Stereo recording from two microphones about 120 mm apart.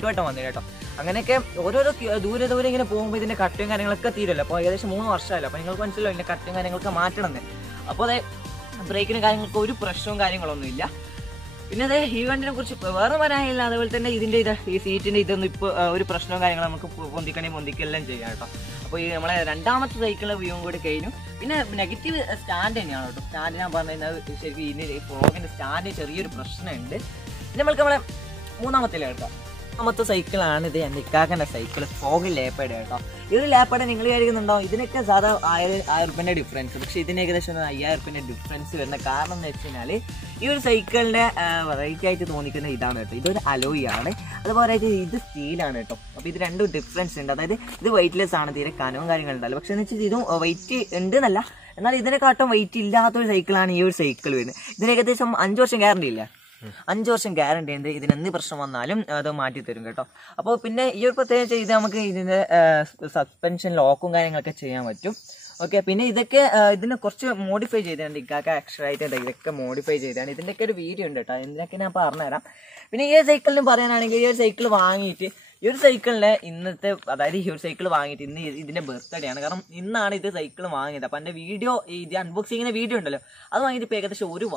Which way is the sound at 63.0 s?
20° left (ahead or behind).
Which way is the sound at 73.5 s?
35° left (ahead or behind).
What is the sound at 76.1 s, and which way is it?
Speech, 5° left (ahead or behind).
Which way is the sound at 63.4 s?
35° left (ahead or behind).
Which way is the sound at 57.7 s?
5° right (ahead or behind).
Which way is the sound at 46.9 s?
25° left (ahead or behind).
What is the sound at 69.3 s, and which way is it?
Speech, 35° left (ahead or behind).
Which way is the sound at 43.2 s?
35° left (ahead or behind).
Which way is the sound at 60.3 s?
Centre (ahead or behind).